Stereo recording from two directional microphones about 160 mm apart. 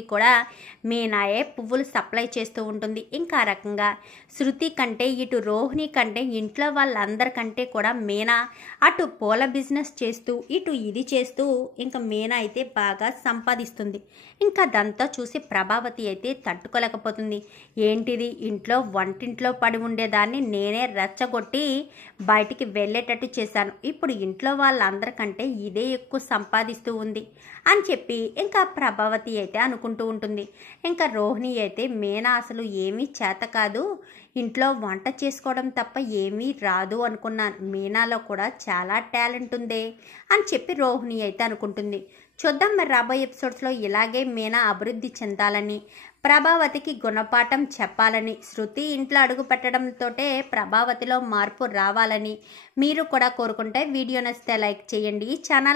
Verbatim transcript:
కూడా మీనాయే పువ్వులు సప్లై చేస్తూ ఉంటుంది. ఇంకా రకంగా శృతి కంటే ఇటు రోహిణి కంటే ఇంట్లో వాళ్ళందరికంటే కూడా మీనా అటు పూల బిజినెస్ చేస్తూ ఇటు ఇది చేస్తూ ఇంకా మీనా అయితే బాగా సంపాదిస్తుంది. ఇంకా అదంతా చూసి ప్రభావతి అయితే తట్టుకోలేకపోతుంది. ఏంటిది, ఇంట్లో వంటింట్లో పడి ఉండేదాన్ని నేనే రెచ్చగొట్టి బయటికి వెళ్ళేటట్టు చేశాను, ఇప్పుడు ఇంట్లో వాళ్ళందరికంటే ఇదే ఎక్కువ సంపాదిస్తూ ఉంది అని చెప్పి ఇంకా ప్రభావతి అయితే అనుకుంటూ ఉంటుంది. ఇంకా రోహిణి అయితే మీనా అసలు ఏమీ చేత కాదు, ఇంట్లో వంట చేసుకోవడం తప్ప ఏమీ రాదు అనుకున్నాను, మీనాలో కూడా చాలా టాలెంట్ ఉందే అని చెప్పి రోహిణి అయితే అనుకుంటుంది. చూద్దాం మరి రాబోయే ఎపిసోడ్స్లో ఇలాగే మీనా అభివృద్ధి చెందాలని, ప్రభావతికి గుణపాఠం చెప్పాలని, శృతి ఇంట్లో అడుగు పెట్టడంతోటే ప్రభావతిలో మార్పు రావాలని మీరు కూడా కోరుకుంటే వీడియో నచ్చితే లైక్ చేయండి. ఈ ఛానల్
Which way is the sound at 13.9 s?
20° left (ahead or behind).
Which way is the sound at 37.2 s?
15° left (ahead or behind).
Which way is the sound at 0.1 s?
5° left (ahead or behind).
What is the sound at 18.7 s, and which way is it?
A woman's voice, 10° left (ahead or behind).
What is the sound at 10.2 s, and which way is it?
A woman's voice, 40° left (ahead or behind).